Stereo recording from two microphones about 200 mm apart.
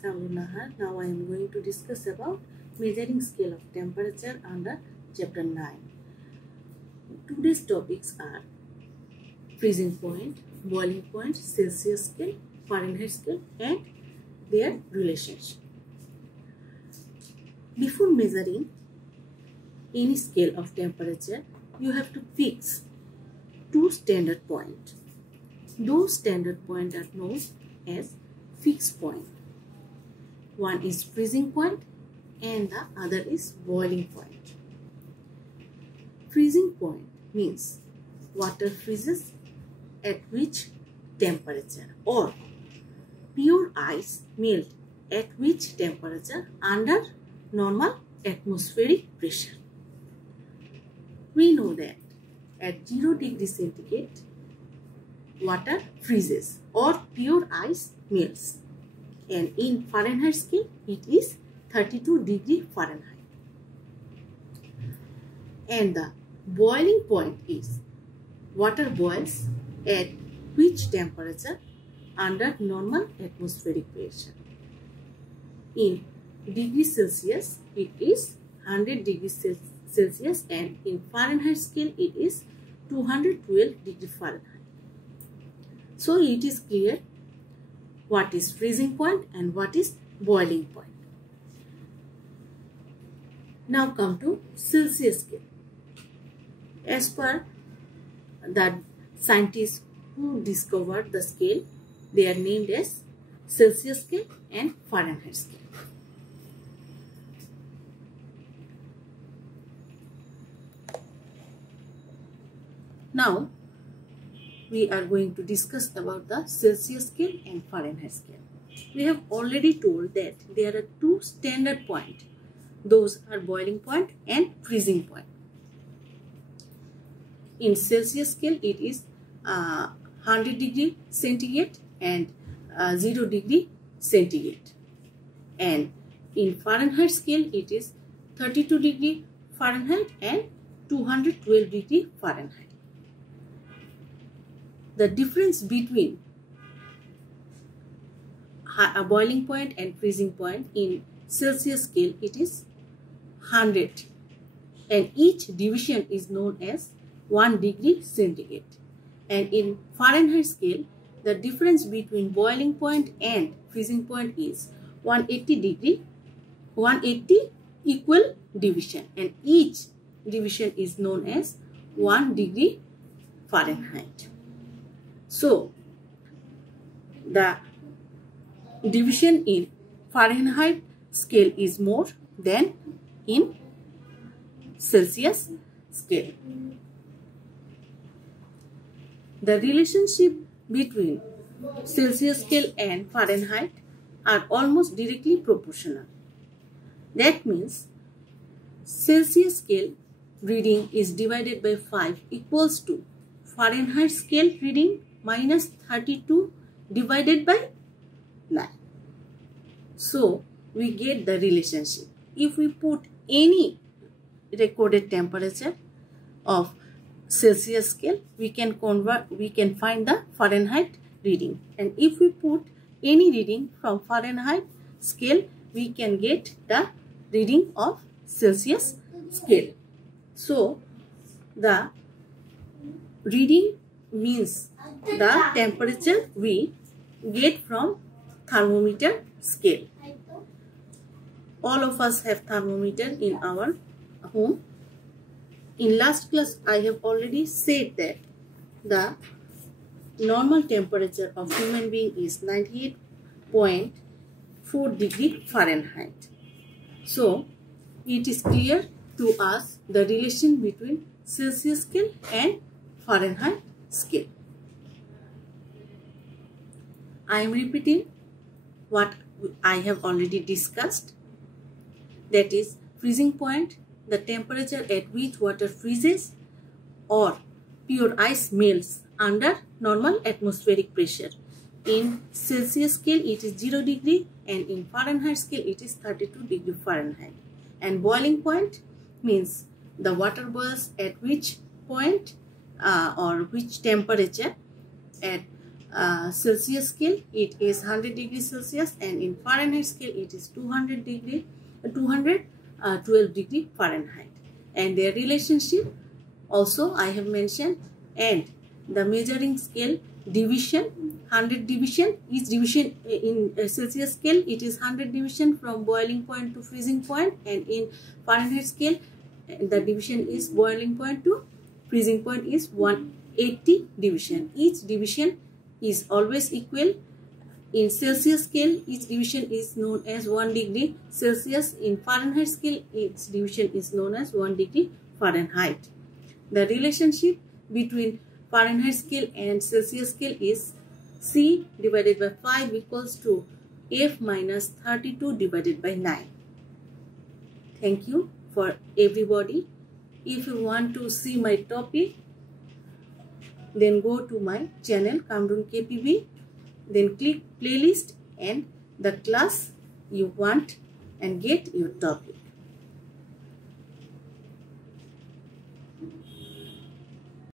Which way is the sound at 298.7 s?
15° left (ahead or behind).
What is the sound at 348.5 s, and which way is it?
A woman's voice, 15° left (ahead or behind).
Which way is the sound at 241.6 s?
15° left (ahead or behind).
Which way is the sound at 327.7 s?
15° left (ahead or behind).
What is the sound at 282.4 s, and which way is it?
A woman's voice, 15° left (ahead or behind).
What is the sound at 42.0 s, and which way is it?
A woman's voice, 15° left (ahead or behind).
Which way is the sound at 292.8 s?
15° left (ahead or behind).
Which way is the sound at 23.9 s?
15° left (ahead or behind).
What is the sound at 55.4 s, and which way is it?
A woman's voice, 15° left (ahead or behind).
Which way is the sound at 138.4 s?
20° left (ahead or behind).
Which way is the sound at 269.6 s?
15° left (ahead or behind).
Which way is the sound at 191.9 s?
15° left (ahead or behind).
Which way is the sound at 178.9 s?
10° left (ahead or behind).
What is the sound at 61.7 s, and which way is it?
A woman's voice, 15° left (ahead or behind).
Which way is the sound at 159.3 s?
15° left (ahead or behind).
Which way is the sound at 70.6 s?
15° left (ahead or behind).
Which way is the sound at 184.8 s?
10° left (ahead or behind).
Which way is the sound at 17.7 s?
15° left (ahead or behind).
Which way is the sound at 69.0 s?
15° left (ahead or behind).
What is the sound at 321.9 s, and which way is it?
A woman's voice, 15° left (ahead or behind).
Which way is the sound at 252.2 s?
10° left (ahead or behind).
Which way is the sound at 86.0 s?
15° left (ahead or behind).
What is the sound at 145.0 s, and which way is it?
Speech, 15° left (ahead or behind).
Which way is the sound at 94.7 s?
25° left (ahead or behind).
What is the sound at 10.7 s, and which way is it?
A woman's voice, 15° left (ahead or behind).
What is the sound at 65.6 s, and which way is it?
A woman's voice, 15° left (ahead or behind).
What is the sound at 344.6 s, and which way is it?
A woman's voice, 15° left (ahead or behind).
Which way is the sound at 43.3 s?
15° left (ahead or behind).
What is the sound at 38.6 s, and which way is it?
A woman's voice, 15° left (ahead or behind).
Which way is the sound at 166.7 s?
25° left (ahead or behind).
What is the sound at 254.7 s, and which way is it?
Speech, 15° left (ahead or behind).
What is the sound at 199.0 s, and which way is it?
A woman's voice, 15° left (ahead or behind).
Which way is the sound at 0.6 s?
10° left (ahead or behind).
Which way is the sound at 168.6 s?
20° left (ahead or behind).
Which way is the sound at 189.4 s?
10° left (ahead or behind).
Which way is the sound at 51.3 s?
5° left (ahead or behind).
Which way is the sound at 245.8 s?
15° left (ahead or behind).